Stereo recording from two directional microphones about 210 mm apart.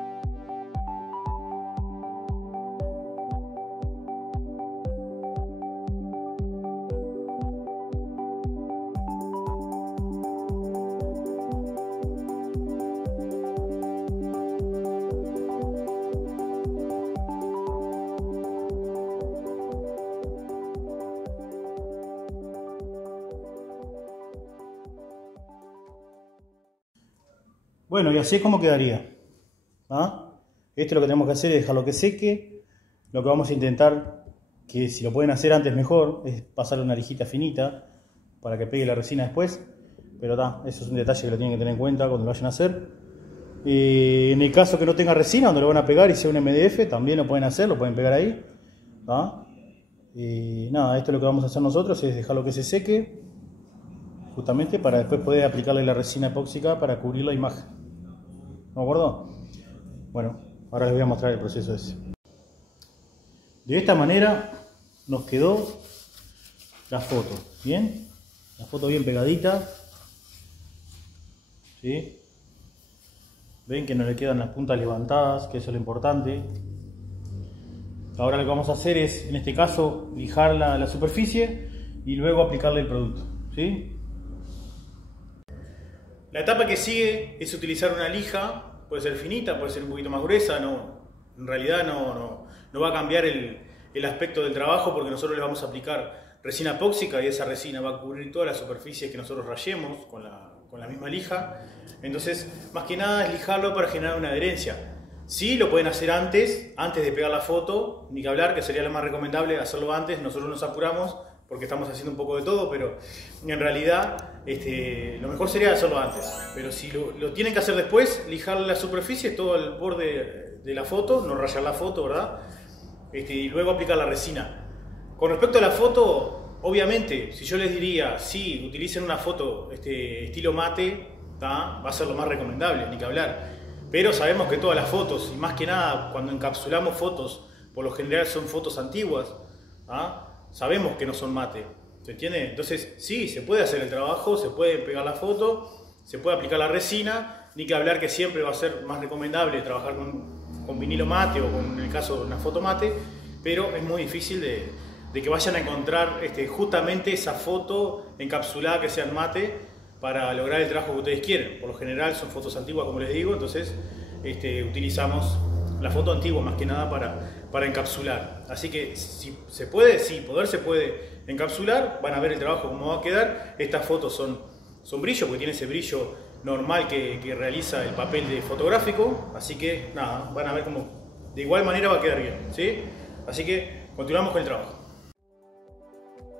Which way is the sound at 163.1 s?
Centre (ahead or behind).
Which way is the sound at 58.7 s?
15° left (ahead or behind).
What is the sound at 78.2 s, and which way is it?
A man's voice, 5° left (ahead or behind).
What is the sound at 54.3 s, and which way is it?
A man's voice, 20° left (ahead or behind).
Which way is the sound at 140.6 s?
Centre (ahead or behind).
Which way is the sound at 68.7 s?
15° left (ahead or behind).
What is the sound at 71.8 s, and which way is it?
Speech, 10° left (ahead or behind).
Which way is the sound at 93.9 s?
Centre (ahead or behind).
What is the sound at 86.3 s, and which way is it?
A man's voice, centre (ahead or behind).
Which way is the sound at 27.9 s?
15° left (ahead or behind).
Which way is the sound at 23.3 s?
Centre (ahead or behind).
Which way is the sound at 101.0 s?
Centre (ahead or behind).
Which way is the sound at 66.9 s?
10° left (ahead or behind).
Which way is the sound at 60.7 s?
15° left (ahead or behind).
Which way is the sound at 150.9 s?
Centre (ahead or behind).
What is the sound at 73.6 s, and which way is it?
A man's voice, 5° left (ahead or behind).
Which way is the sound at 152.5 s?
5° left (ahead or behind).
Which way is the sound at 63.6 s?
15° left (ahead or behind).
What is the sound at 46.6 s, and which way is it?
A man's voice, 15° left (ahead or behind).